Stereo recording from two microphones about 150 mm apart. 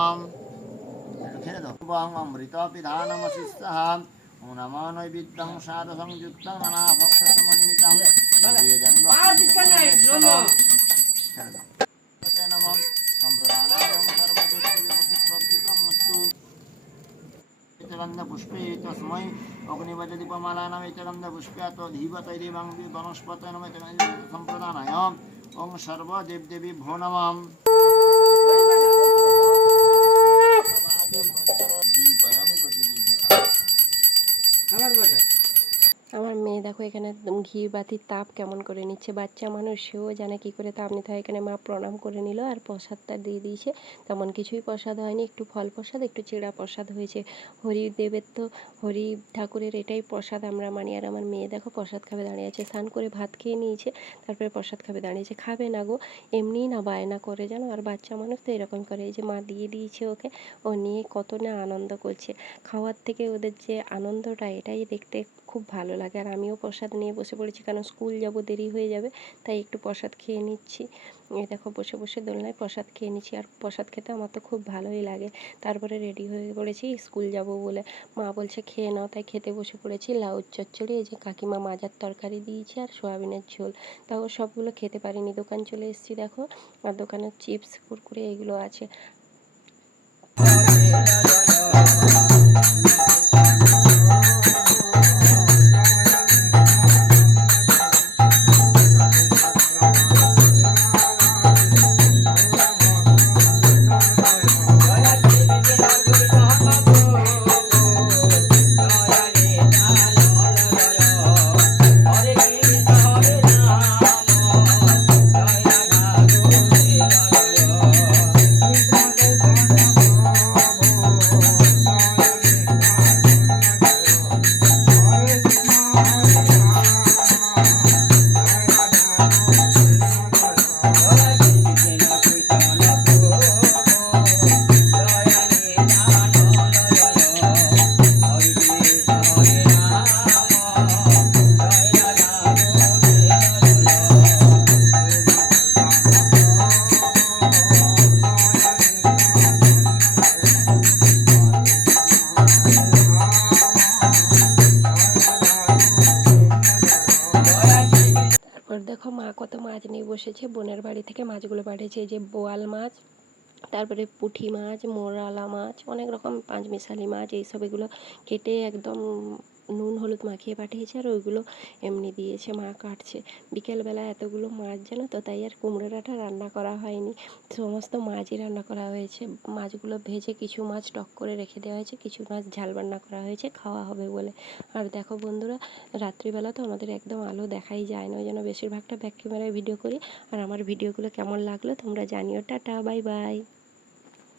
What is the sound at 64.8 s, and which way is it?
Speech, 45° right (ahead or behind).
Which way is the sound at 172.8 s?
45° right (ahead or behind).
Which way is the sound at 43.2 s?
30° right (ahead or behind).